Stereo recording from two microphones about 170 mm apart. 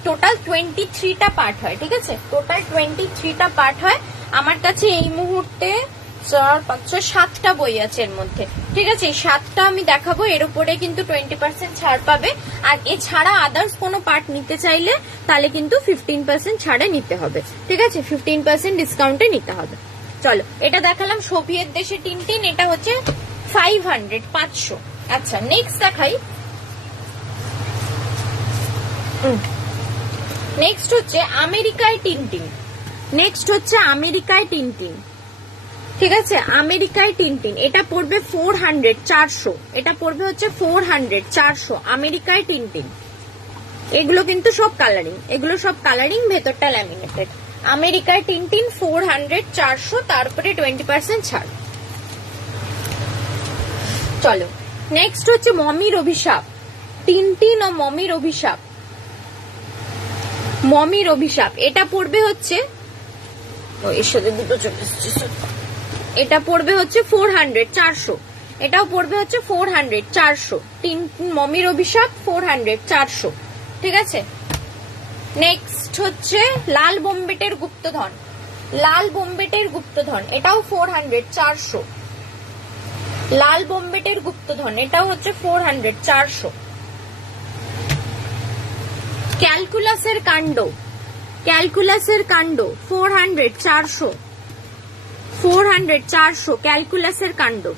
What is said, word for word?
Total twenty থ্রিটা part হয়, ঠিক আছে, টোটাল টোয়েন্টি থ্রিটা পার্ট হয়। আমার কাছে এই মুহূর্তে চার পাঁচ ছয় সাতটা বই আছে এর মধ্যে, ঠিক আছে, সাতটা আমি দেখাবো। এর উপরে কিন্তু টোয়েন্টি পার্সেন্ট ছাড় পাবে। আর এছাড়া আদার্স কোনো পার্ট নিতে চাইলে তাহলে কিন্তু ফিফটিন পার্সেন্ট ছাড়ে নিতে হবে, ঠিক আছে, ফিফটিন পার্সেন্ট ডিসকাউন্টে নিতে হবে। চলো, এটা দেখালাম সোভিয়েত দেশে টিনটিন, এটা হচ্ছে ফাইভ হান্ড্রেড পাঁচশো। আচ্ছা, নেক্সট দেখাই। নেক্সট হচ্ছে আমেরিকায় টিনটিন। নেক্সট হচ্ছে আমেরিকায় টিনটিন, ঠিক আছে, আমেরিকায় টিনটিন। এটা পড়বে ফোর হান্ড্রেড চারশো। এটা পড়বে হচ্ছে ফোর হান্ড্রেড চারশো আমেরিকায় টিনটিন। এগুলো কিন্তু সব কালারিং, এগুলো সব কালারিং, ভেতরটা ল্যামিনেটেড। আমেরিকায় টিনটিন ফোর হান্ড্রেড চারশো, তারপরে টোয়েন্টি পার্সেন্ট ছাড়। চলো, নেক্সট হচ্ছে মমির অভিশাপ। টিনটিন ও মমির অভিশাপ। মমির অভিশাপ এটা পড়বে হচ্ছে, এর সাথে দুটো চলে এসছে, এটা পড়বে হচ্ছে ফোর হান্ড্রেড চারশো। এটাও পড়বে হচ্ছে ফোর হান্ড্রেড চারশো। টিনটিন মমির অভিশাপ ফোর হান্ড্রেড চারশো, ঠিক আছে। নেক্সট হচ্ছে লাল বোম্বেটের গুপ্তধন। লাল বোম্বেটের গুপ্তধন এটাও ফোর হান্ড্রেড চারশো। লাল বোম্বেটের গুপ্তধন এটাও হচ্ছে ফোর হান্ড্রেড চারশো। ক্যালকুলাসের কাণ্ড। ক্যালকুলাসের কাণ্ড ফোর হান্ড্রেড চারশো। ফোর হান্ড্রেড চারশো ক্যালকুলাসের কাণ্ড।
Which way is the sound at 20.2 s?
15° left (ahead or behind).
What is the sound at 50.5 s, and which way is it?
A woman's voice, centre (ahead or behind).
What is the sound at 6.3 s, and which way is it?
A woman's voice, 5° right (ahead or behind).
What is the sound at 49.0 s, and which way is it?
A woman's voice, centre (ahead or behind).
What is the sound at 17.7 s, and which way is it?
A woman's voice, centre (ahead or behind).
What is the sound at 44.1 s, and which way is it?
A woman's voice, 15° left (ahead or behind).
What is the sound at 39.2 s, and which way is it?
A woman's voice, 15° left (ahead or behind).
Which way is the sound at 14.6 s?
15° left (ahead or behind).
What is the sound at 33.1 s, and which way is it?
A woman's voice, 15° left (ahead or behind).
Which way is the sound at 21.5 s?
Centre (ahead or behind).